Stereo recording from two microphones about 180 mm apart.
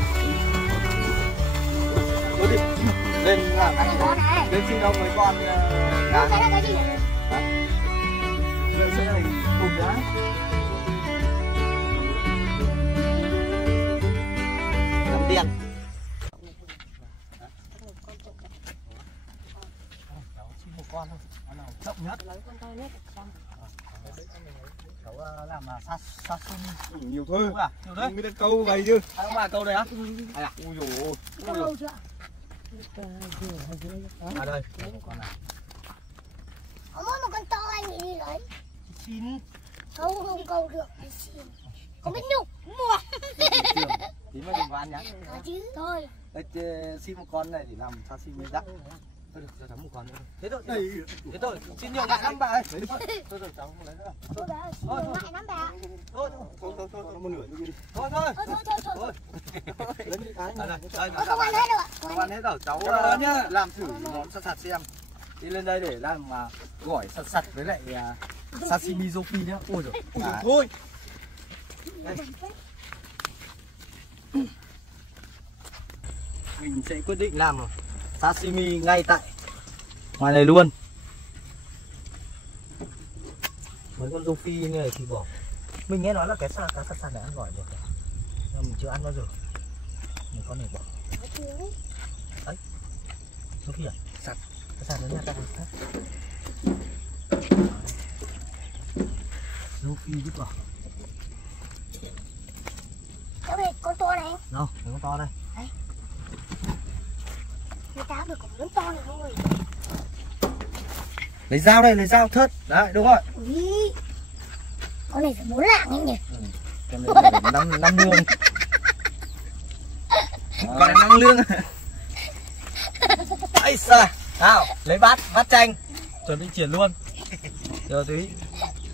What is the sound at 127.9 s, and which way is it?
Speech, 25° right (ahead or behind).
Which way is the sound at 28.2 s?
60° left (ahead or behind).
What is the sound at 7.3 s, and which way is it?
Music, centre (ahead or behind).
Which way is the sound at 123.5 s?
35° right (ahead or behind).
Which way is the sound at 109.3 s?
5° right (ahead or behind).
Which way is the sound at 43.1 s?
10° right (ahead or behind).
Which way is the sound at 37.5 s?
10° right (ahead or behind).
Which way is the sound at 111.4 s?
55° right (ahead or behind).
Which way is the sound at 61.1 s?
5° left (ahead or behind).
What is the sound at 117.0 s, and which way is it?
Goat, 20° right (ahead or behind).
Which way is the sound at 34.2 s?
Centre (ahead or behind).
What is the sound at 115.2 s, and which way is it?
Speech, 15° right (ahead or behind).